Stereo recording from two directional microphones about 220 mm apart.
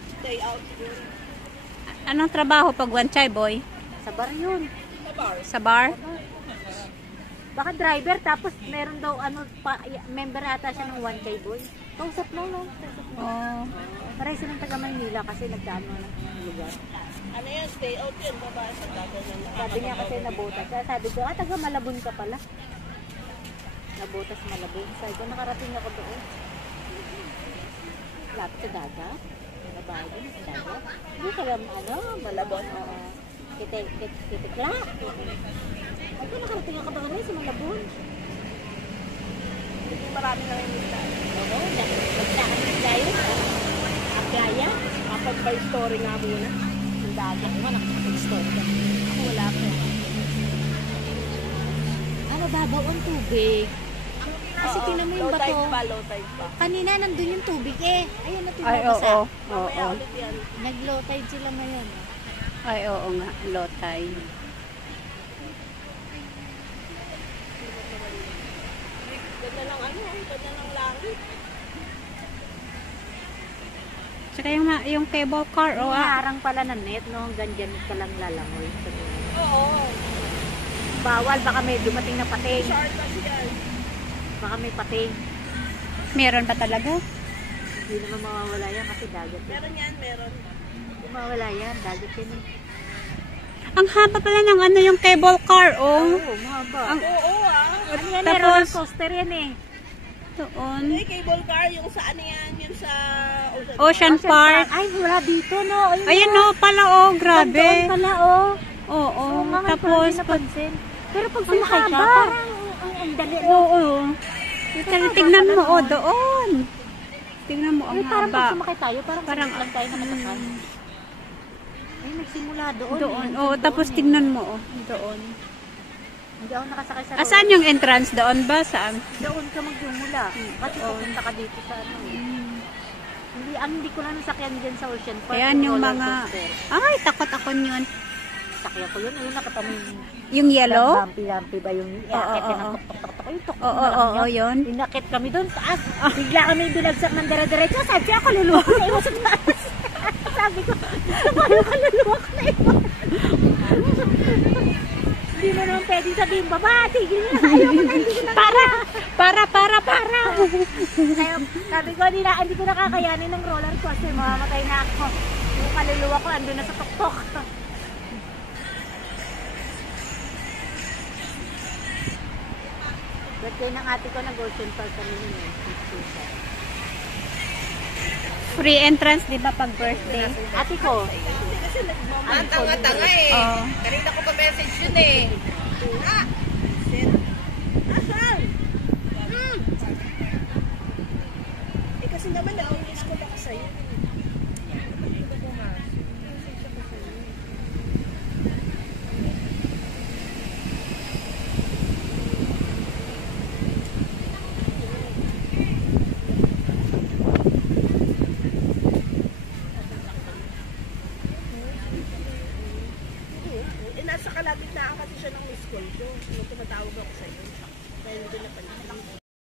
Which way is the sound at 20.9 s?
10° right (ahead or behind).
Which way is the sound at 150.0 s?
Centre (ahead or behind).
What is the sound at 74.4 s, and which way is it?
Speech, 5° left (ahead or behind).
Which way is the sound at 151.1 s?
5° left (ahead or behind).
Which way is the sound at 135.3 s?
10° right (ahead or behind).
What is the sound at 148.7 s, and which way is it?
Speech, 10° left (ahead or behind).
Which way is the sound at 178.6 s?
Centre (ahead or behind).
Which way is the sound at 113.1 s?
10° left (ahead or behind).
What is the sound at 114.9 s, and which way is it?
Speech, 10° right (ahead or behind).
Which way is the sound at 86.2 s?
5° left (ahead or behind).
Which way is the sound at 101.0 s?
35° left (ahead or behind).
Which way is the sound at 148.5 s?
10° right (ahead or behind).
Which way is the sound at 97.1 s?
40° left (ahead or behind).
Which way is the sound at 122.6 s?
10° left (ahead or behind).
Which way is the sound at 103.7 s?
Centre (ahead or behind).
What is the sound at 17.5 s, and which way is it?
Speech, 30° left (ahead or behind).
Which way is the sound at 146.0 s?
10° right (ahead or behind).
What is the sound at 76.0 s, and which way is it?
Speech, 10° right (ahead or behind).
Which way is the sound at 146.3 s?
10° left (ahead or behind).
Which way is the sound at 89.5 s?
40° left (ahead or behind).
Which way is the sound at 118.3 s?
5° right (ahead or behind).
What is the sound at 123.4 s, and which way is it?
Speech, 5° right (ahead or behind).